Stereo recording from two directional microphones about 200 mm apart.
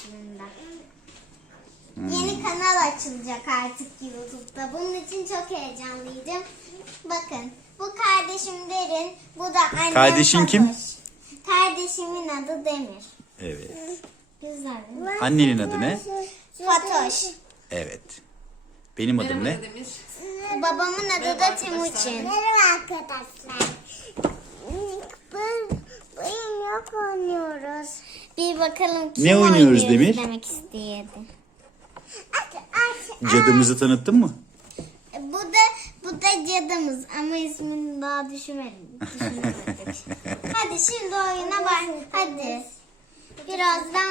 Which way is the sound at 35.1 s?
50° right (ahead or behind).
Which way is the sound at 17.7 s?
Centre (ahead or behind).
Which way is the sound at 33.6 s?
Centre (ahead or behind).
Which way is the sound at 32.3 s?
5° right (ahead or behind).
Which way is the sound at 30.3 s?
25° right (ahead or behind).